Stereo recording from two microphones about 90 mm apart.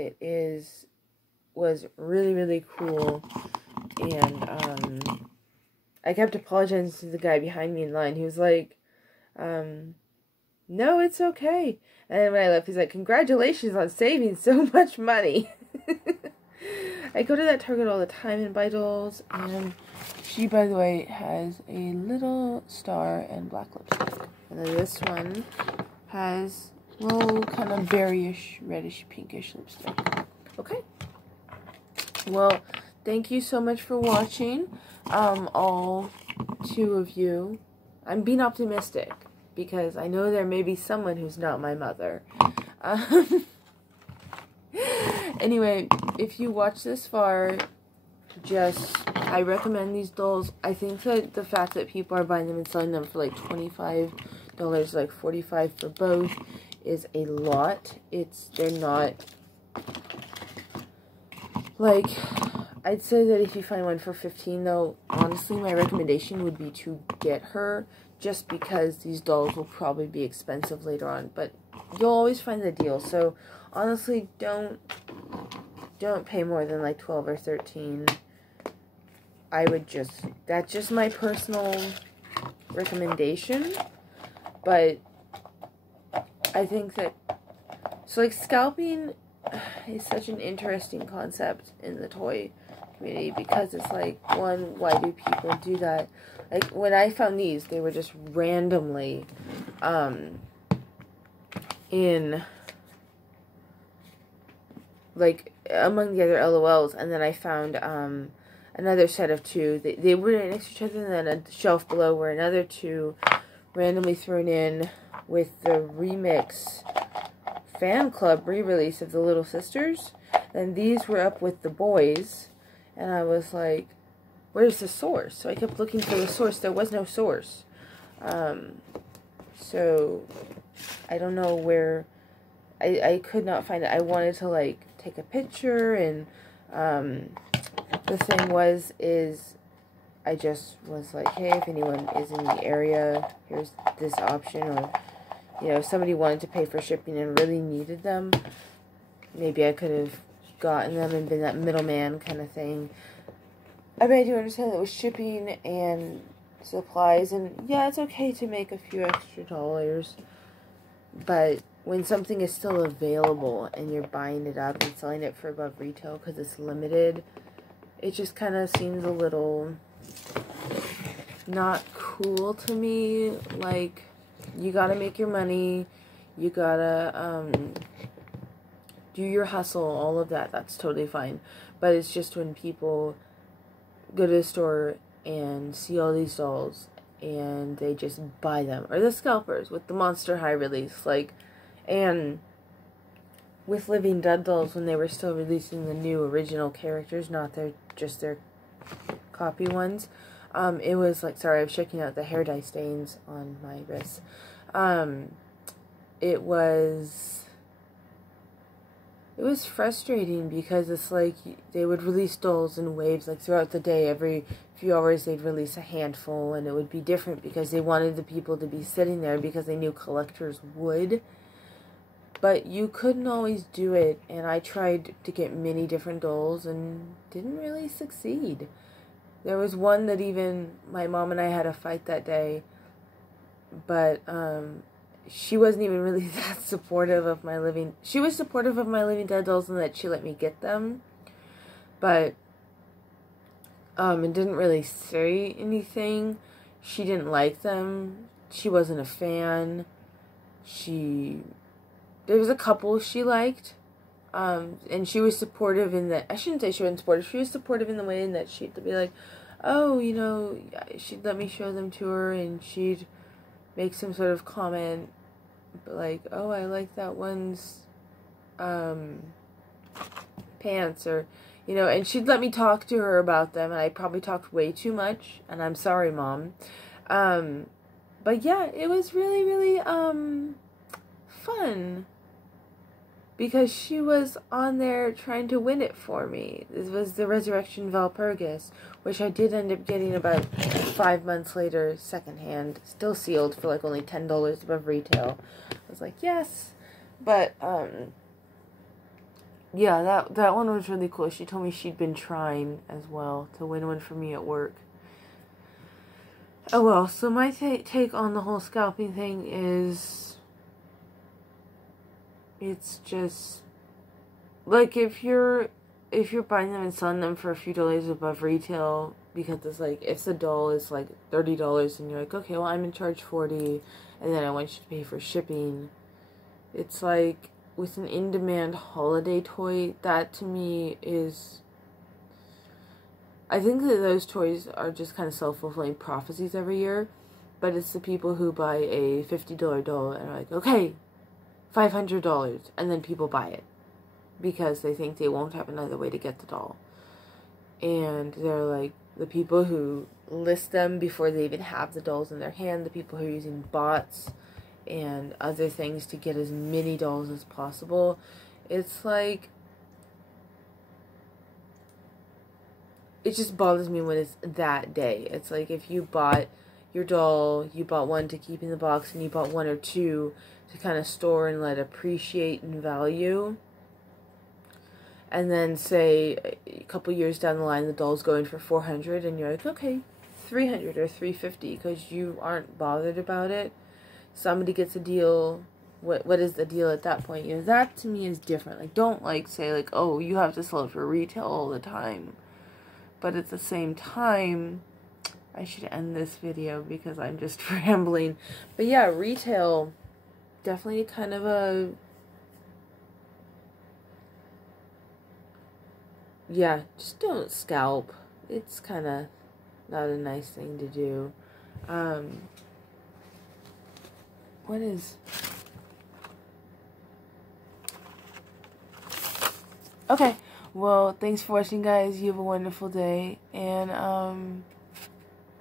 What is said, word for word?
It is was really, really cool. And um, I kept apologizing to the guy behind me in line. He was like, um, no, it's okay. And then when I left, he's like, congratulations on saving so much money. I go to that Target all the time in buy dolls, and she, by the way, has a little star and black lipstick. And then this one has little kind of berryish, reddish, pinkish lipstick. Okay. Well, thank you so much for watching, um, all two of you. I'm being optimistic, because I know there may be someone who's not my mother. Um, anyway, if you watch this far, just, I recommend these dolls. I think that the fact that people are buying them and selling them for like twenty-five dollars, like forty-five dollars for both, is a lot. It's, they're not, like, I'd say that if you find one for fifteen dollars, though, honestly, my recommendation would be to get her, just because these dolls will probably be expensive later on, but you'll always find the deal. So honestly, don't don't pay more than like twelve or thirteen. I would just, that's just my personal recommendation. But I think that, so like scalping is such an interesting concept in the toy community, because it's like, one, why do people do that? Like, when I found these, they were just randomly, um, in, like, among the other L O Ls, and then I found, um, another set of two. They, they were next to each other, and then a shelf below were another two randomly thrown in with the Remix fan club re-release of the Little Sisters, and these were up with the boys, and I was like, where's the source? So I kept looking for the source. There was no source. Um, so I don't know where, I, I could not find it. I wanted to like take a picture, and um, the thing was, is I just was like, hey, if anyone is in the area, here's this option, or, you know, if somebody wanted to pay for shipping and really needed them, maybe I could have gotten them and been that middleman kind of thing. I mean, I do understand that with shipping and supplies, and yeah, it's okay to make a few extra dollars, but when something is still available and you're buying it up and selling it for above retail because it's limited, it just kind of seems a little not cool to me. Like, you gotta make your money, you gotta um, do your hustle, all of that, that's totally fine, but it's just when people go to the store and see all these dolls and they just buy them, or the scalpers with the Monster High release, like, and with Living Dead dolls, when they were still releasing the new original characters, not their just their copy ones, um, it was like, sorry, I was checking out the hair dye stains on my wrists, um, it was, it was frustrating, because it's like, they would release dolls in waves, like throughout the day, every few hours they'd release a handful, and it would be different, because they wanted the people to be sitting there, because they knew collectors would. But you couldn't always do it, and I tried to get many different dolls and didn't really succeed. There was one that even my mom and I had a fight that day, but um, she wasn't even really that supportive of my living. She was supportive of my Living Dead dolls in that she let me get them, but um, it didn't really say anything. She didn't like them. She wasn't a fan. She, there was a couple she liked, um, and she was supportive in that, I shouldn't say she wasn't supportive, she was supportive in the way in that she'd be like, oh, you know, she'd let me show them to her, and she'd make some sort of comment, like, oh, I like that one's, um, pants, or, you know, and she'd let me talk to her about them, and I probably talked way too much, and I'm sorry, Mom, um, but yeah, it was really, really, um, fun, because she was on there trying to win it for me. This was the Resurrection of Valpurgis, which I did end up getting about five months later, secondhand, still sealed for like only ten dollars above retail. I was like, yes, but, um, yeah, that, that one was really cool. She told me she'd been trying as well to win one for me at work. Oh well, so my t take on the whole scalping thing is, it's just, like, if you're, if you're buying them and selling them for a few dollars above retail, because it's like, if the doll is like thirty dollars and you're like, okay, well, I'm in charge forty, and then I want you to pay for shipping, it's like, with an in-demand holiday toy, that to me is, I think that those toys are just kind of self-fulfilling prophecies every year, but it's the people who buy a fifty dollar doll and are like, okay, five hundred dollars, and then people buy it because they think they won't have another way to get the doll. And they're like the people who list them before they even have the dolls in their hand, the people who are using bots and other things to get as many dolls as possible. It's like, it just bothers me when it's that day. It's like, if you bought your doll, you bought one to keep in the box, and you bought one or two to kind of store and let appreciate and value, and then say a couple years down the line the doll's going for four hundred, and you're like, okay, three hundred or three fifty, because you aren't bothered about it. Somebody gets a deal. What what is the deal at that point? You know, that to me is different. Like, don't like say like, oh, you have to sell it for retail all the time. But at the same time, I should end this video because I'm just rambling. But yeah, retail, definitely kind of a, yeah, just don't scalp. It's kind of not a nice thing to do. Um, what is, okay. Well, thanks for watching, guys. You have a wonderful day, and um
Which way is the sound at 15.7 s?
10° left (ahead or behind).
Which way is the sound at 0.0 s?
5° left (ahead or behind).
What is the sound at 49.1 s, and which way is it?
Speech, centre (ahead or behind).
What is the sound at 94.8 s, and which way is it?
Speech, 15° left (ahead or behind).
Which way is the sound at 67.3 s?
15° left (ahead or behind).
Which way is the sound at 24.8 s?
Centre (ahead or behind).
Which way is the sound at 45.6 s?
10° left (ahead or behind).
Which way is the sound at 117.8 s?
20° left (ahead or behind).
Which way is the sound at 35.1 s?
20° left (ahead or behind).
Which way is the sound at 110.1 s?
15° left (ahead or behind).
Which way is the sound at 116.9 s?
35° left (ahead or behind).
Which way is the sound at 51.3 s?
15° left (ahead or behind).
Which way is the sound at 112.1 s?
15° left (ahead or behind).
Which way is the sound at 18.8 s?
Centre (ahead or behind).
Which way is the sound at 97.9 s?
5° left (ahead or behind).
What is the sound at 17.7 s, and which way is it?
Speech, 15° left (ahead or behind).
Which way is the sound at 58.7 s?
50° left (ahead or behind).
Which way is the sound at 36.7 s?
5° left (ahead or behind).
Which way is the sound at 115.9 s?
15° left (ahead or behind).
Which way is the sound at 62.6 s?
20° left (ahead or behind).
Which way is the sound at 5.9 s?
5° left (ahead or behind).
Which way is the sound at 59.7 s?
50° left (ahead or behind).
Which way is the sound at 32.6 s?
Centre (ahead or behind).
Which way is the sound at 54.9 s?
20° left (ahead or behind).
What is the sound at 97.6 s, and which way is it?
Speech, 20° left (ahead or behind).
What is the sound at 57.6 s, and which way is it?
Speech, 20° left (ahead or behind).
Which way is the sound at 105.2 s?
10° left (ahead or behind).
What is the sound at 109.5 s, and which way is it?
Speech, centre (ahead or behind).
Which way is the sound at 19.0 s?
10° left (ahead or behind).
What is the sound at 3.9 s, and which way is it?
Speech, 30° right (ahead or behind).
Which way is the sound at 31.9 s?
10° left (ahead or behind).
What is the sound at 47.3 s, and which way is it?
Speech, 10° left (ahead or behind).